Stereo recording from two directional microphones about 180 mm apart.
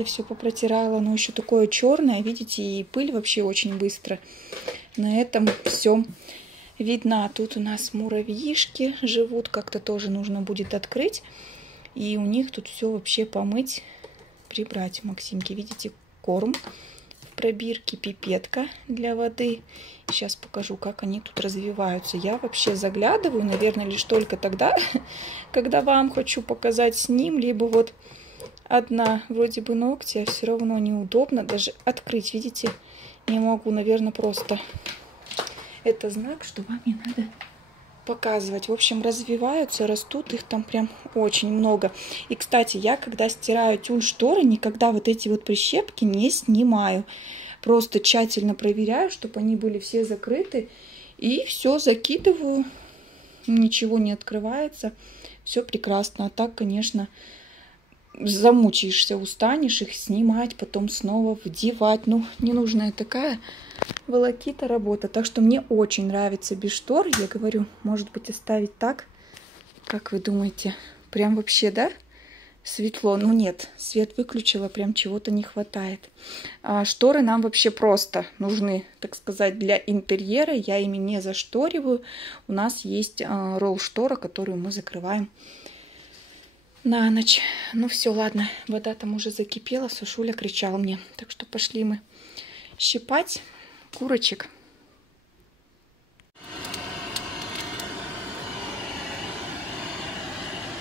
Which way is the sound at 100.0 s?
5° right (ahead or behind).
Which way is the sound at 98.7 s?
5° right (ahead or behind).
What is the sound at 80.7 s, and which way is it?
Speech, 35° right (ahead or behind).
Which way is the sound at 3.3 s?
50° right (ahead or behind).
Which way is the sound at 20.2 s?
45° right (ahead or behind).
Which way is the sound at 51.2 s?
45° right (ahead or behind).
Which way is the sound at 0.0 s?
40° right (ahead or behind).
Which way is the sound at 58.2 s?
45° right (ahead or behind).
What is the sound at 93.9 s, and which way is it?
Speech, 20° right (ahead or behind).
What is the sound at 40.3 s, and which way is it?
Speech, 45° right (ahead or behind).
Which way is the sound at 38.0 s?
40° right (ahead or behind).